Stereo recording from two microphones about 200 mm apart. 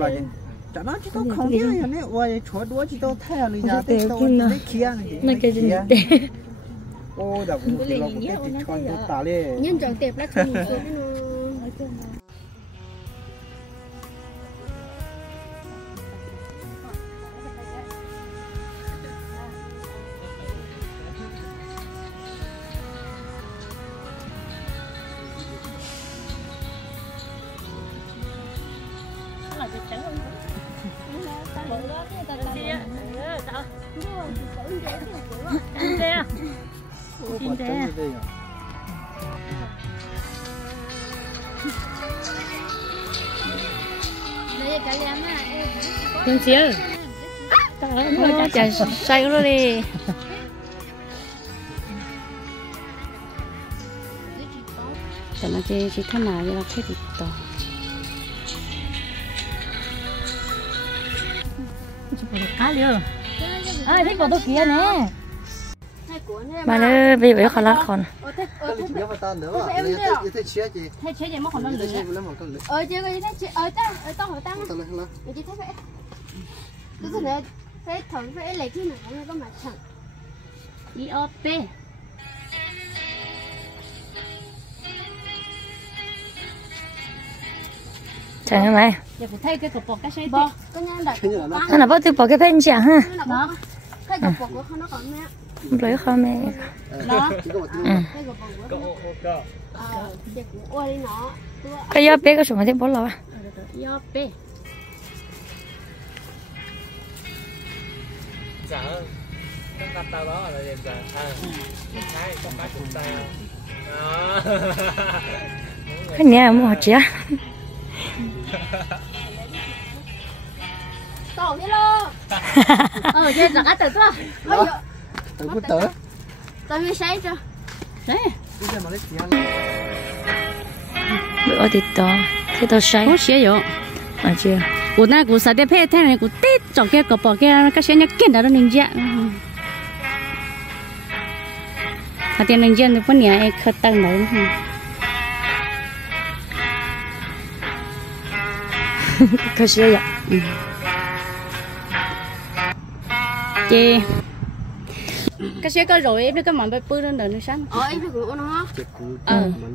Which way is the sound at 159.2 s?
45° right (ahead or behind).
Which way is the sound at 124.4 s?
10° left (ahead or behind).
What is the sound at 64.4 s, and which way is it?
A woman's voice, 15° right (ahead or behind).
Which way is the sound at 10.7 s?
40° left (ahead or behind).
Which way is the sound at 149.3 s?
5° right (ahead or behind).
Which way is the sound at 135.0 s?
60° right (ahead or behind).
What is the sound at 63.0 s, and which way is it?
Music, 30° right (ahead or behind).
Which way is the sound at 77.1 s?
15° left (ahead or behind).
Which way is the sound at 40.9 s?
10° left (ahead or behind).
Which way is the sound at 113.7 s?
45° left (ahead or behind).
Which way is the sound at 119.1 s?
30° left (ahead or behind).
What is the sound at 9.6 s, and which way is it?
Speech, 40° left (ahead or behind).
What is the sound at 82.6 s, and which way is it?
Music, 35° right (ahead or behind).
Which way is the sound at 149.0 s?
15° left (ahead or behind).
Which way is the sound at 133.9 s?
10° left (ahead or behind).